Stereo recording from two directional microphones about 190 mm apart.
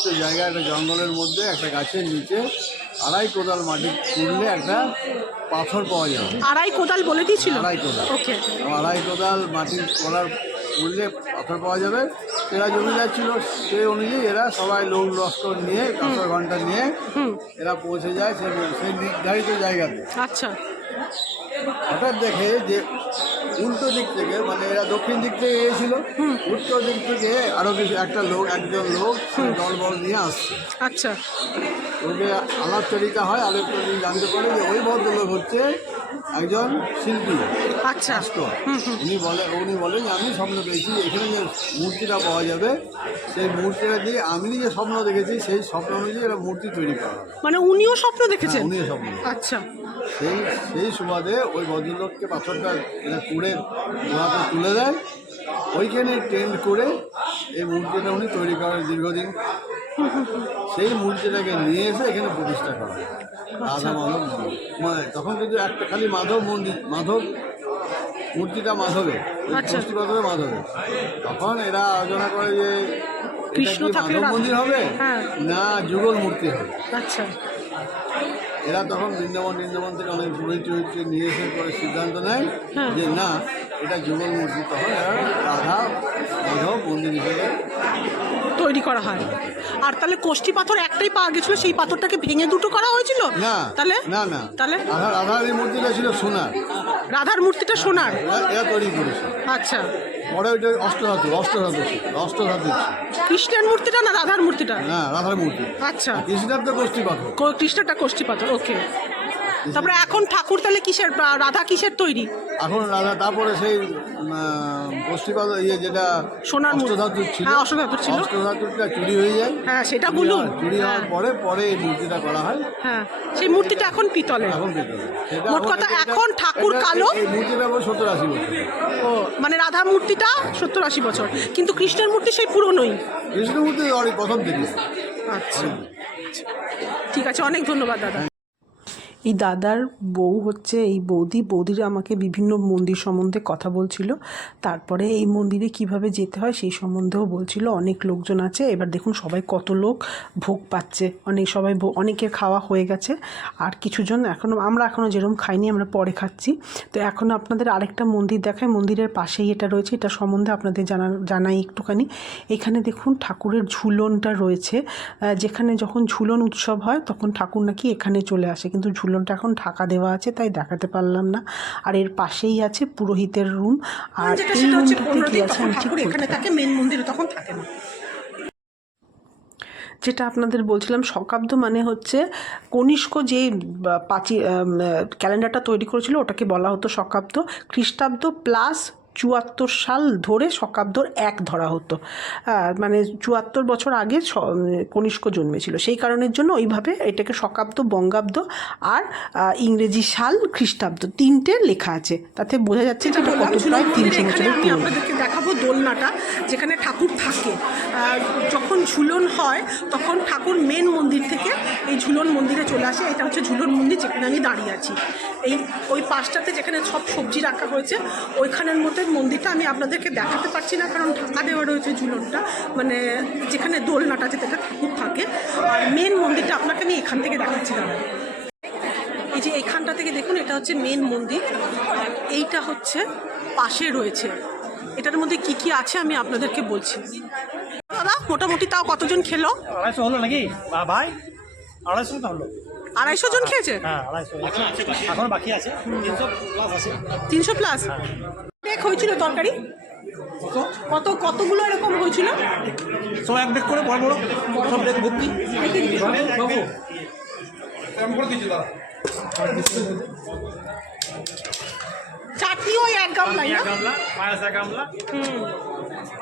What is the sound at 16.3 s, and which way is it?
Speech, 10° left (ahead or behind).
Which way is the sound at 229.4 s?
10° right (ahead or behind).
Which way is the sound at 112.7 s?
5° left (ahead or behind).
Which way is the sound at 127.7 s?
10° left (ahead or behind).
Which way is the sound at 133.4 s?
Centre (ahead or behind).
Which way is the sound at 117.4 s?
30° left (ahead or behind).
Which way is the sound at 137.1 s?
20° left (ahead or behind).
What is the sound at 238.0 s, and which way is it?
Speech, 10° left (ahead or behind).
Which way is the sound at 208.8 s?
10° left (ahead or behind).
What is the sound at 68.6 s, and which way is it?
A man's voice, 10° left (ahead or behind).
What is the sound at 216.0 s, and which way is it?
A woman's voice, 5° left (ahead or behind).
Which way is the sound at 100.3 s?
5° left (ahead or behind).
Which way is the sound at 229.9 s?
5° right (ahead or behind).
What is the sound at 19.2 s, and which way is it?
Speech, 5° left (ahead or behind).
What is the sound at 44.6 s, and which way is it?
A man's voice, 10° left (ahead or behind).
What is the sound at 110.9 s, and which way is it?
A woman's voice, 30° left (ahead or behind).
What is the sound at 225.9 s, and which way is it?
Speech, 10° left (ahead or behind).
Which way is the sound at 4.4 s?
10° left (ahead or behind).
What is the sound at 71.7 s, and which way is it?
A man's voice, 10° left (ahead or behind).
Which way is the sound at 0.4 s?
10° left (ahead or behind).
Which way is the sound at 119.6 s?
25° left (ahead or behind).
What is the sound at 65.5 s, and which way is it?
A man's voice, 10° left (ahead or behind).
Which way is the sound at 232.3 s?
5° left (ahead or behind).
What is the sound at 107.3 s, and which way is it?
Speech, 25° left (ahead or behind).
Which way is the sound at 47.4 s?
40° left (ahead or behind).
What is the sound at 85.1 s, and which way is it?
A man's voice, 10° left (ahead or behind).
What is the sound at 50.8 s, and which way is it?
A man's voice, 10° left (ahead or behind).